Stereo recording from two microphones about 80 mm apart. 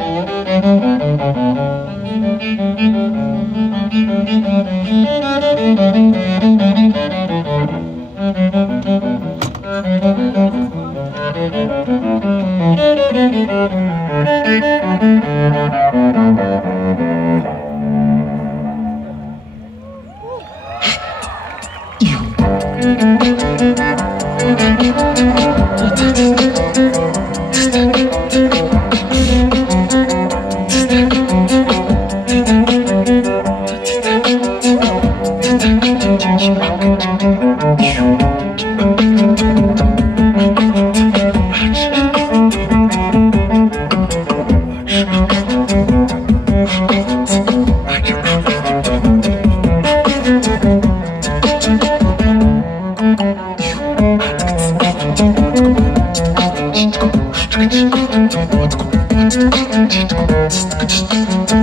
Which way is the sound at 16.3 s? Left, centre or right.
Left.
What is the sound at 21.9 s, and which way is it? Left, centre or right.
Music, left.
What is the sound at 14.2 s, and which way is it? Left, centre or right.
Music, left.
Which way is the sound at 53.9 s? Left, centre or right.
Left.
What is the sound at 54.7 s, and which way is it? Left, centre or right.
Music, left.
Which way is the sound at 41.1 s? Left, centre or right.
Left.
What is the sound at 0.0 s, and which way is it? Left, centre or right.
Music, left.